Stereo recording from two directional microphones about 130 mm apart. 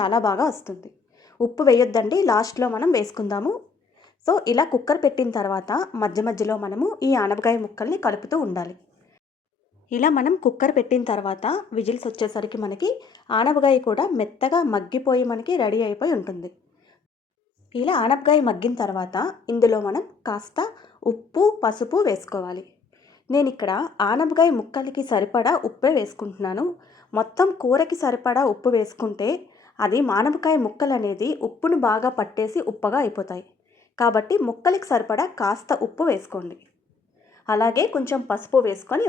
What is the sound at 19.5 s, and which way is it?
A woman's voice, 25° left (ahead or behind).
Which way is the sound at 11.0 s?
45° left (ahead or behind).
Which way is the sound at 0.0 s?
30° left (ahead or behind).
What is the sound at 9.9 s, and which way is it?
Speech, 85° left.